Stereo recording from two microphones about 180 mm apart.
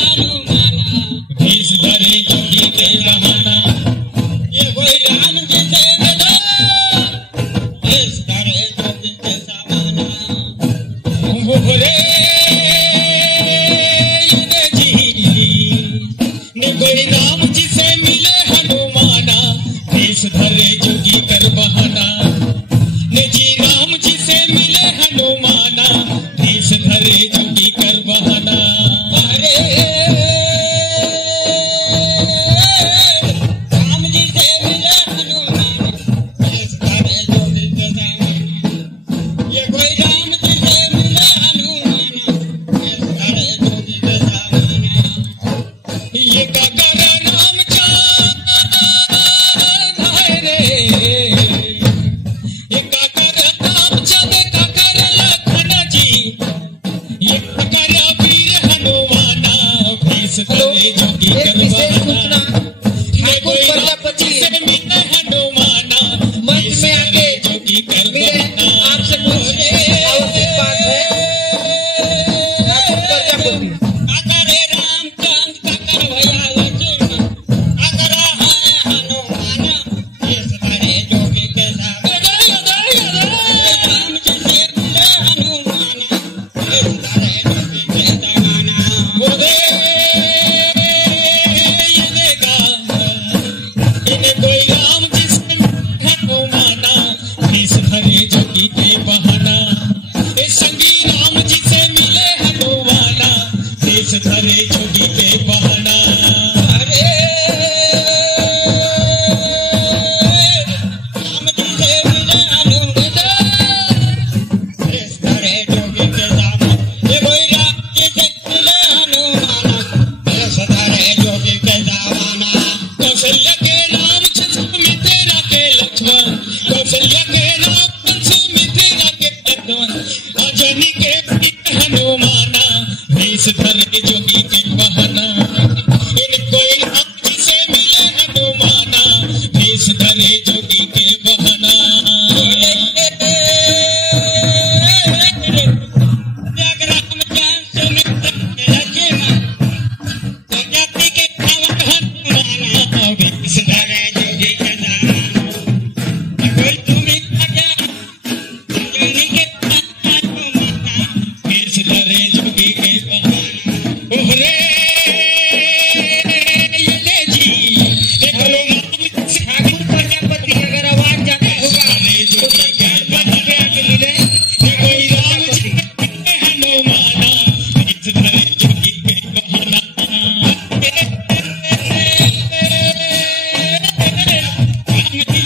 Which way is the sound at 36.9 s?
20° left (ahead or behind).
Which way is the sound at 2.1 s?
5° right (ahead or behind).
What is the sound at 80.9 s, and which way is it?
Music, 25° left (ahead or behind).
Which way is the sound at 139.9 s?
30° left (ahead or behind).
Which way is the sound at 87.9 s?
25° left (ahead or behind).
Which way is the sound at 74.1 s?
30° left (ahead or behind).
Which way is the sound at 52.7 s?
25° left (ahead or behind).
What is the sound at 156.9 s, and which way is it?
Music, 55° left (ahead or behind).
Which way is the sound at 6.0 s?
25° left (ahead or behind).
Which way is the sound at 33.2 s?
Centre (ahead or behind).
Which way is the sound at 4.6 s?
25° left (ahead or behind).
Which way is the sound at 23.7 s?
25° left (ahead or behind).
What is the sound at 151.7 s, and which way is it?
Music, 45° left (ahead or behind).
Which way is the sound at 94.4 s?
25° left (ahead or behind).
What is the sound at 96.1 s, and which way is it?
Music, 20° left (ahead or behind).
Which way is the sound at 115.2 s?
Centre (ahead or behind).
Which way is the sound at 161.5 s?
55° left (ahead or behind).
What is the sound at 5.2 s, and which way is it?
Music, 25° left (ahead or behind).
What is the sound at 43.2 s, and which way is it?
Music, 25° left (ahead or behind).